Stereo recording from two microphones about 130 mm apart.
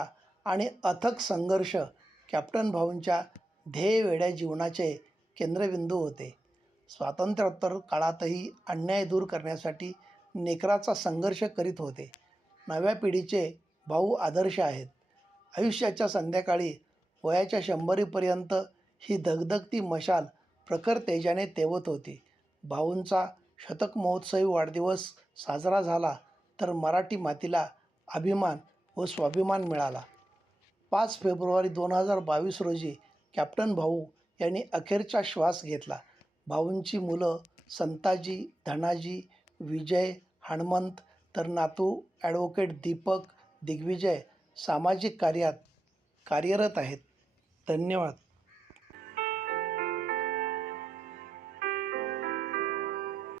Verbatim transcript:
आणि अथक संघर्ष कॅप्टन भाऊंच्या ध्येयवेड्या जीवनाचे केंद्रबिंदू होते. स्वातंत्र्योत्तर काळातही अन्याय दूर करण्यासाठी नेकराचा संघर्ष करीत होते. नव्या पिढीचे भाऊ आदर्श आहेत. आयुष्याच्या संध्याकाळी वयाच्या शंभरीपर्यंत ही धगधगती मशाल प्रखर तेजाने तेवत होती. भाऊंचा शतक महोत्सवी वाढदिवस साजरा झाला तर मराठी मातीला अभिमान व स्वाभिमान मिळाला. पाच फेब्रुवारी दोन हजार बावीस रोजी कॅप्टन भाऊ यांनी अखेरचा श्वास घेतला. भाऊंची मुलं संताजी, धनाजी, विजय, हनुमंत तर नातू ॲडव्होकेट दीपक, दिग्विजय सामाजिक कार्यात कार्यरत आहेत. धन्यवाद.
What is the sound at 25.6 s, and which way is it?
Speech, 5° left (ahead or behind).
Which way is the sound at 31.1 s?
5° left (ahead or behind).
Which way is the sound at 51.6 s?
90° right.